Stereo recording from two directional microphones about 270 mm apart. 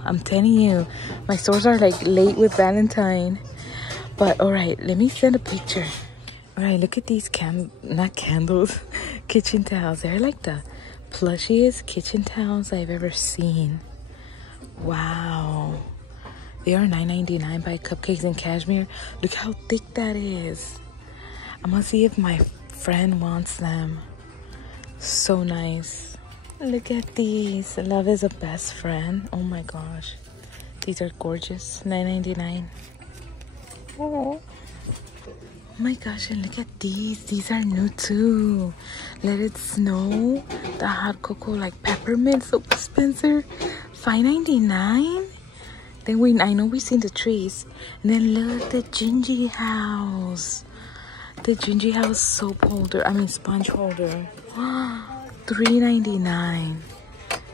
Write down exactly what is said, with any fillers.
I'm telling you, my stores are like late with Valentine. But all right, let me send a picture. All right, look at these cam not candles kitchen towels. They're like the plushiest kitchen towels I've ever seen. Wow, they are nine ninety-nine by Cupcakes and Cashmere. Look how thick that is. I'm gonna see if my friend wants them. So nice. Look at these. Love is a best friend. Oh my gosh, these are gorgeous. nine ninety-nine. Oh my gosh, and look at these. These are new too. Let It Snow, the hot cocoa like peppermint soap dispenser, five ninety-nine. Then we I know we've seen the trees. And then look, the Gingy House, the Gingy House soap holder, I mean sponge holder. three ninety-nine.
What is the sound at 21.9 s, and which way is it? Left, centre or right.
Speech, left.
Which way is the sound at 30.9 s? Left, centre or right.
Centre.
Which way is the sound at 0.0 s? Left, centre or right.
Left.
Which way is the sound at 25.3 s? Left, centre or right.
Centre.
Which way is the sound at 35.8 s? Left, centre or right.
Centre.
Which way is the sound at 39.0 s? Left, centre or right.
Centre.